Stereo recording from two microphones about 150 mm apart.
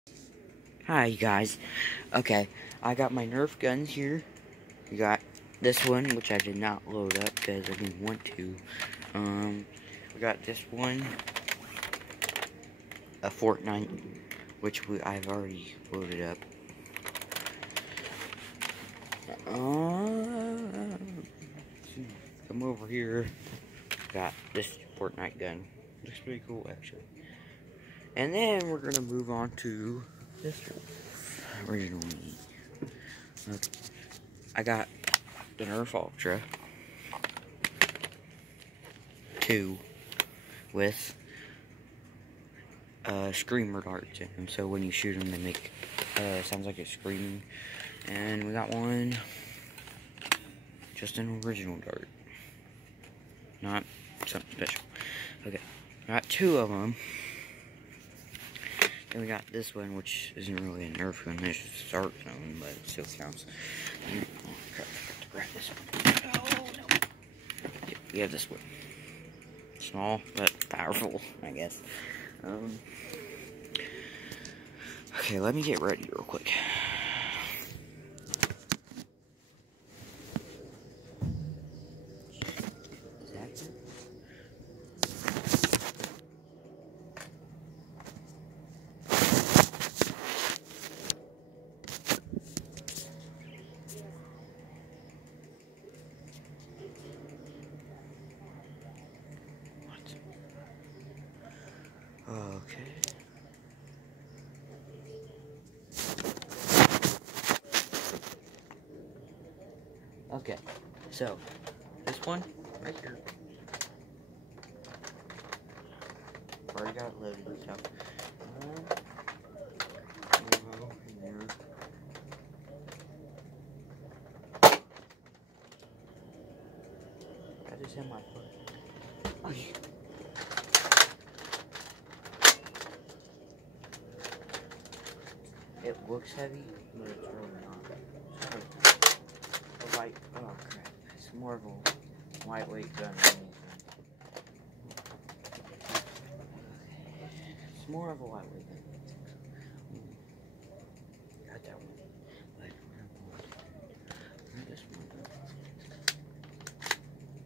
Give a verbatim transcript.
Hi guys. Okay, I got my Nerf guns here. We got this one, which I did not load up because I didn't want to. Um, we got this one, a Fortnite, which we, I've already loaded up. Uh, come over here. Got this Fortnite gun. Looks pretty cool, actually. And then we're gonna move on to this one. Original me. Okay. I got the Nerf Ultra two with uh, screamer darts in them, so when you shoot them, they make uh, sounds like it's screaming. And we got one, just an original dart, not something special. Okay, got two of them. And we got this one, which isn't really a Nerf gun, it's just a Start Zone, but it still counts. Oh, crap, I forgot to grab this one. Oh, no. Yeah, we have this one. Small, but powerful, I guess. Um, okay, let me get ready real quick. Okay. Okay, so this one right here. Already got it loaded and stuff. Uh, here. I just hit my foot. Oh, yeah. It looks heavy, but it's really not. It's a light, oh crap, it's more of a lightweight gun than anything. It's more of a lightweight gun. Got that one. But this one.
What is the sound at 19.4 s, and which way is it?
Speech, 25° left (ahead or behind).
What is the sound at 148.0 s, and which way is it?
Speech, centre (ahead or behind).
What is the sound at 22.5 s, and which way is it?
Speech, 10° left (ahead or behind).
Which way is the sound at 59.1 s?
10° right (ahead or behind).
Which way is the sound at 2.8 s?
10° left (ahead or behind).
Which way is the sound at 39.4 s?
Centre (ahead or behind).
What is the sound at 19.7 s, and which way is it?
Speech, 10° left (ahead or behind).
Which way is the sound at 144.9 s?
20° right (ahead or behind).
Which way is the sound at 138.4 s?
20° right (ahead or behind).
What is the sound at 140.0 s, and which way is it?
Speech, 10° right (ahead or behind).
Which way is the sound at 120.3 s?
20° right (ahead or behind).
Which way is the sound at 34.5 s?
Centre (ahead or behind).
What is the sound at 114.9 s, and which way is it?
Typewriter, 15° right (ahead or behind).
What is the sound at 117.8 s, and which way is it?
Bird, 20° right (ahead or behind).